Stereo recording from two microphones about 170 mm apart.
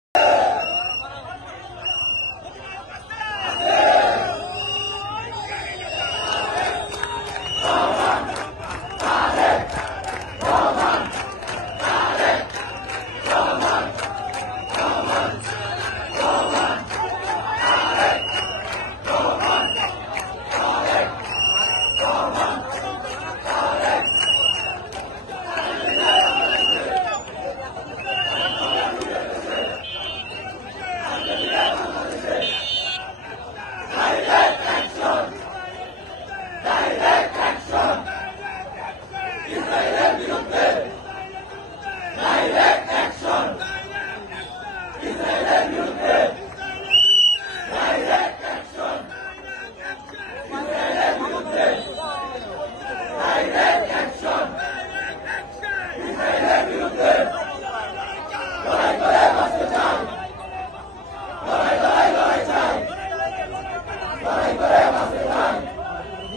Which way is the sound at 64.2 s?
Centre (ahead or behind).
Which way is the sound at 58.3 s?
Centre (ahead or behind).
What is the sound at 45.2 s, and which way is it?
Battle cry, 70° left (ahead or behind).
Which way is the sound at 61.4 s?
Centre (ahead or behind).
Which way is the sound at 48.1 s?
65° right (ahead or behind).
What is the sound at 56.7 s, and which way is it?
Battle cry, centre (ahead or behind).